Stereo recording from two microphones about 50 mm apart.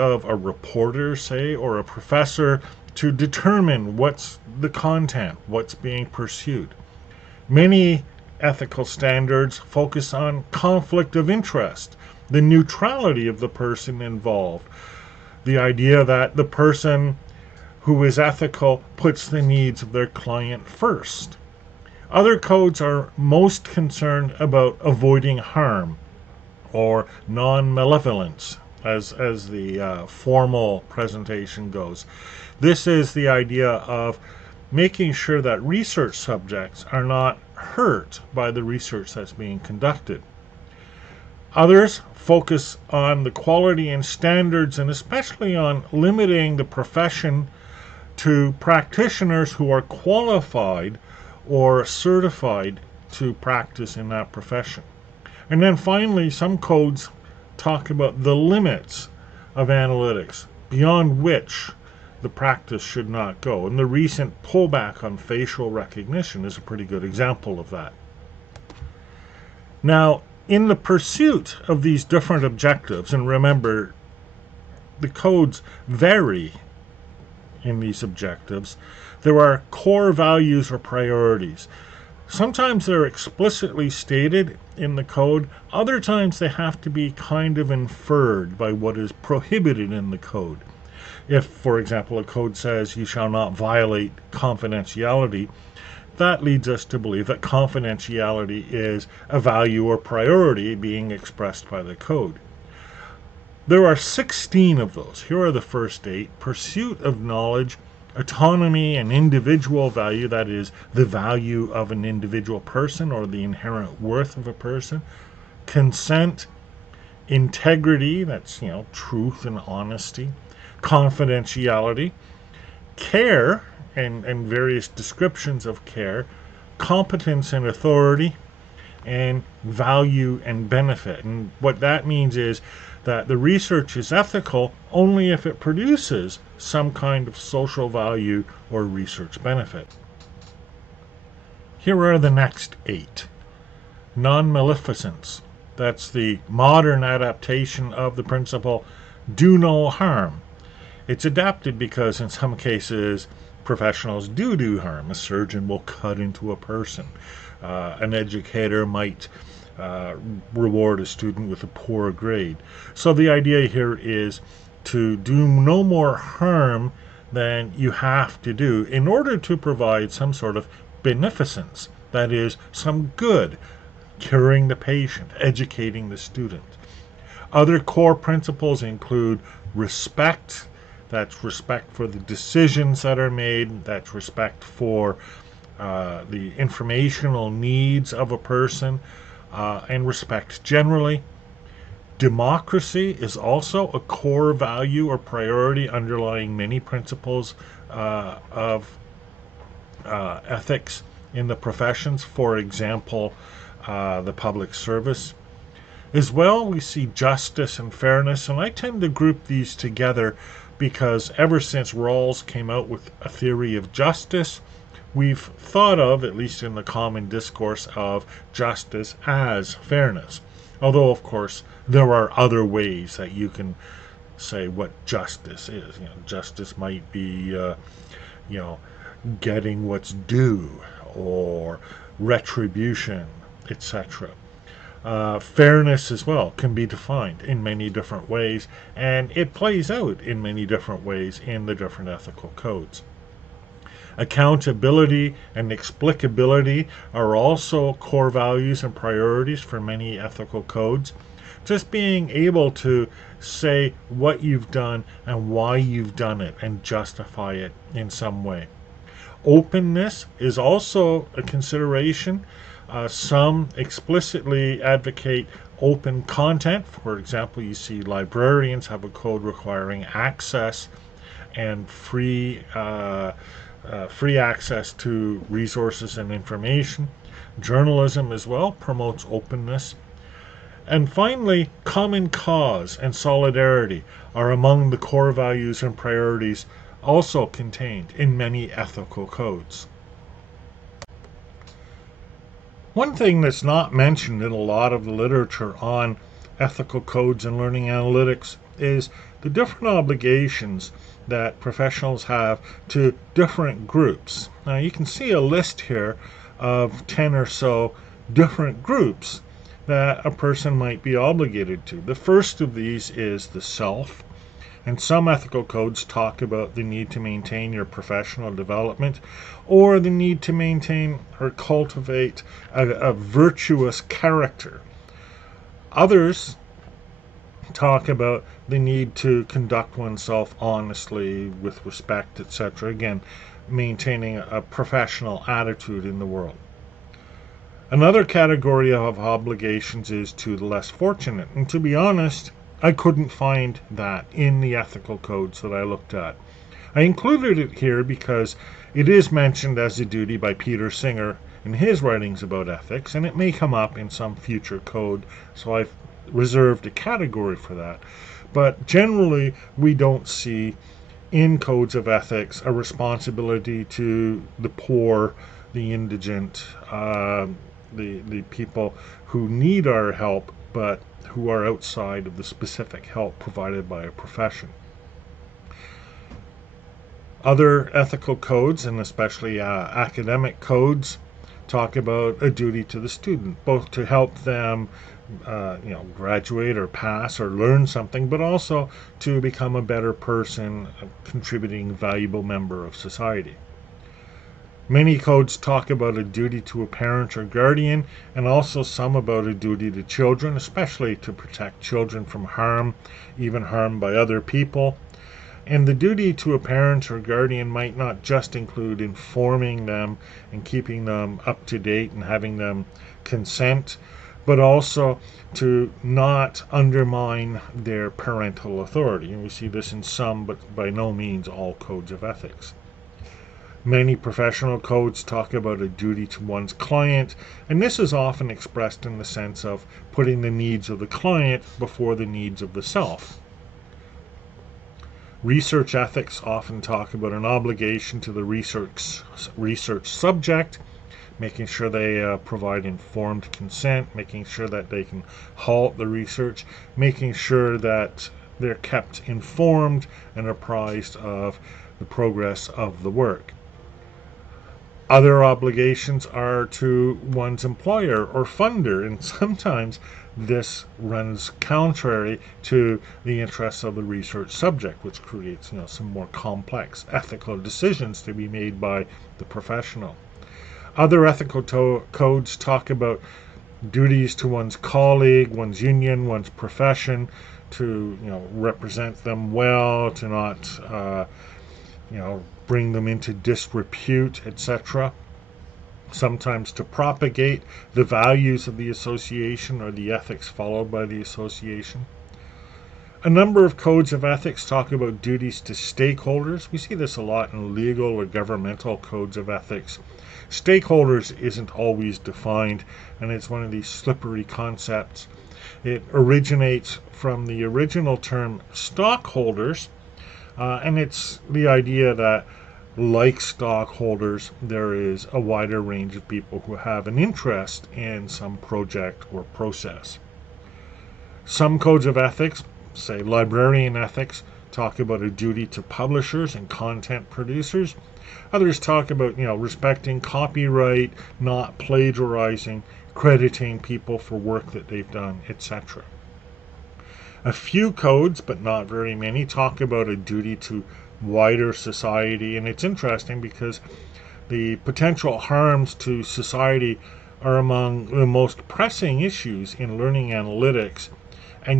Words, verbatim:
of a reporter, say, or a professor to determine what's the content, what's being pursued. Many ethical standards focus on conflict of interest, the neutrality of the person involved, the idea that the person who is ethical puts the needs of their client first. Other codes are most concerned about avoiding harm or non-malevolence, as, as the uh, formal presentation goes. This is the idea of making sure that research subjects are not hurt by the research that's being conducted. Others focus on the quality and standards, and especially on limiting the profession to practitioners who are qualified or certified to practice in that profession. And then finally, some codes talk about the limits of analytics, beyond which the practice should not go. And the recent pullback on facial recognition is a pretty good example of that. Now, in the pursuit of these different objectives, and remember, the codes vary in these objectives, there are core values or priorities. Sometimes they're explicitly stated in the code, other times they have to be kind of inferred by what is prohibited in the code. If, for example, a code says you shall not violate confidentiality, that leads us to believe that confidentiality is a value or priority being expressed by the code. There are sixteen of those. Here are the first eight. Pursuit of knowledge, autonomy and individual value, that is the value of an individual person or the inherent worth of a person. Consent, integrity, that's, you know, truth and honesty. Confidentiality, care, and, and various descriptions of care, competence and authority, and value and benefit. And what that means is that the research is ethical only if it produces some kind of social value or research benefit. Here are the next eight. Non-maleficence. That's the modern adaptation of the principle, do no harm. It's adapted because in some cases professionals do do harm. A surgeon will cut into a person. Uh, an educator might uh, reward a student with a poor grade. So the idea here is to do no more harm than you have to do in order to provide some sort of beneficence, that is, some good, curing the patient, educating the student. Other core principles include respect. That's respect for the decisions that are made. That's respect for uh, the informational needs of a person, uh, and respect generally. Democracy is also a core value or priority underlying many principles uh, of uh, ethics in the professions. For example, uh, the public service. As well, we see justice and fairness, and I tend to group these together because ever since Rawls came out with a theory of justice, we've thought of, at least in the common discourse, of justice as fairness. Although, of course, there are other ways that you can say what justice is. You know, justice might be, uh, you know, getting what's due, or retribution, et cetera. Uh, fairness as well can be defined in many different ways, and it plays out in many different ways in the different ethical codes. Accountability and explicability are also core values and priorities for many ethical codes. Just being able to say what you've done and why you've done it and justify it in some way. Openness is also a consideration. Uh, some explicitly advocate open content. For example, you see librarians have a code requiring access and free uh, uh, free access to resources and information. Journalism as well promotes openness. And finally, common cause and solidarity are among the core values and priorities also contained in many ethical codes. One thing that's not mentioned in a lot of the literature on ethical codes and learning analytics is the different obligations that professionals have to different groups. Now you can see a list here of ten or so different groups that a person might be obligated to. The first of these is the self, and some ethical codes talk about the need to maintain your professional development or the need to maintain or cultivate a, a virtuous character. Others talk about the need to conduct oneself honestly, with respect, et cetera. Again, maintaining a professional attitude in the world. Another category of obligations is to the less fortunate. And to be honest, I couldn't find that in the ethical codes that I looked at. I included it here because it is mentioned as a duty by Peter Singer in his writings about ethics, and it may come up in some future code, so I've reserved a category for that. But generally, we don't see in codes of ethics a responsibility to the poor, the indigent, uh, the, the people who need our help, but who are outside of the specific help provided by a profession. Other ethical codes, and especially uh, academic codes, talk about a duty to the student, both to help them uh, you know, graduate or pass or learn something, but also to become a better person, a contributing, valuable member of society. Many codes talk about a duty to a parent or guardian, and also some about a duty to children, especially to protect children from harm, even harm by other people. And the duty to a parent or guardian might not just include informing them and keeping them up to date and having them consent, but also to not undermine their parental authority. And we see this in some, but by no means all, codes of ethics. Many professional codes talk about a duty to one's client, and this is often expressed in the sense of putting the needs of the client before the needs of the self. Research ethics often talk about an obligation to the research, research subject, making sure they uh, provide informed consent, making sure that they can halt the research, making sure that they're kept informed and apprised of the progress of the work. Other obligations are to one's employer or funder, and sometimes this runs contrary to the interests of the research subject, which creates you know, some more complex ethical decisions to be made by the professional. Other ethical to- codes talk about duties to one's colleague, one's union, one's profession, to you know, represent them well, to not uh, you know, bring them into disrepute, et cetera. Sometimes to propagate the values of the association or the ethics followed by the association. A number of codes of ethics talk about duties to stakeholders. We see this a lot in legal or governmental codes of ethics. Stakeholders isn't always defined, and it's one of these slippery concepts. It originates from the original term stockholders, uh, and it's the idea that like stockholders, there is a wider range of people who have an interest in some project or process. Some codes of ethics, say librarian ethics, talk about a duty to publishers and content producers. Others talk about, you know, respecting copyright, not plagiarizing, crediting people for work that they've done, et cetera. A few codes, but not very many, talk about a duty to wider society, and it's interesting because the potential harms to society are among the most pressing issues in learning analytics,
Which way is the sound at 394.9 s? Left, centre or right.
Centre.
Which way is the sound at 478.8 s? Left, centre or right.
Centre.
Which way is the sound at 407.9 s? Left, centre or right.
Centre.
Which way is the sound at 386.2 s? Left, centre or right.
Centre.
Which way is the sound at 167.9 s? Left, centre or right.
Centre.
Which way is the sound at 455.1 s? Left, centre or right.
Centre.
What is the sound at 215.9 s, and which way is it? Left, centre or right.
Speech, centre.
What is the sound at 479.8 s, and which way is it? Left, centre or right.
Speech, centre.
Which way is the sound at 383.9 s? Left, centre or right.
Centre.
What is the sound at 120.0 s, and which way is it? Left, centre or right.
Speech, centre.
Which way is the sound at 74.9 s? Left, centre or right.
Centre.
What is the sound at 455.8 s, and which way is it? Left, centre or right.
Speech, centre.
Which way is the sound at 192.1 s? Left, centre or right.
Centre.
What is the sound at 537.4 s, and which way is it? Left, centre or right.
Speech, centre.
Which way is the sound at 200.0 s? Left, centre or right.
Centre.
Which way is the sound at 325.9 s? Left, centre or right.
Centre.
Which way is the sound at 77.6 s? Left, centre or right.
Centre.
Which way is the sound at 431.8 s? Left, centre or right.
Centre.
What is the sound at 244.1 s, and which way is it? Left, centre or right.
Speech, centre.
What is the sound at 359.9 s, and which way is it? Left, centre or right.
Speech, centre.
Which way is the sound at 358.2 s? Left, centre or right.
Centre.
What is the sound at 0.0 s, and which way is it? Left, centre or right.
Speech, centre.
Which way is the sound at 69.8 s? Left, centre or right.
Centre.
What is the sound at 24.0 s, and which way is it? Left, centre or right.
A man's voice, centre.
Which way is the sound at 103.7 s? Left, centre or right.
Centre.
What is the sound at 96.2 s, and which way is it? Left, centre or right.
Speech, centre.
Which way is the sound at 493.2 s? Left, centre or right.
Centre.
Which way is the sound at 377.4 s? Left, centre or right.
Centre.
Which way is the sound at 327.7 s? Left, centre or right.
Centre.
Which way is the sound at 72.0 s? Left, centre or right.
Centre.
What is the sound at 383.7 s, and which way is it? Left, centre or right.
Speech, centre.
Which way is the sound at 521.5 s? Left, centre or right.
Centre.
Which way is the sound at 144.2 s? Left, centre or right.
Centre.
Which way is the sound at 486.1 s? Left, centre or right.
Centre.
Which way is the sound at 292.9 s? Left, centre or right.
Centre.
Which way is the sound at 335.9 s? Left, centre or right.
Centre.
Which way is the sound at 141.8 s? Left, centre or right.
Centre.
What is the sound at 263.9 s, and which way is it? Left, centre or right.
Speech, centre.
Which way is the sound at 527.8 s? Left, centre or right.
Centre.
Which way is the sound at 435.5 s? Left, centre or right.
Centre.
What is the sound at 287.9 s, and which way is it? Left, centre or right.
Speech, centre.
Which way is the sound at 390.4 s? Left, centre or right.
Centre.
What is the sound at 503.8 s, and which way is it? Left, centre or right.
Speech, centre.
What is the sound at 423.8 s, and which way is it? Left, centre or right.
Speech, centre.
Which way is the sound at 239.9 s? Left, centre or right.
Centre.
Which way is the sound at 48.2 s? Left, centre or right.
Centre.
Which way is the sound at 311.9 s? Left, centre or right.
Centre.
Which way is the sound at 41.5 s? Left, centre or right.
Centre.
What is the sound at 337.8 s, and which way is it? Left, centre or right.
Speech, centre.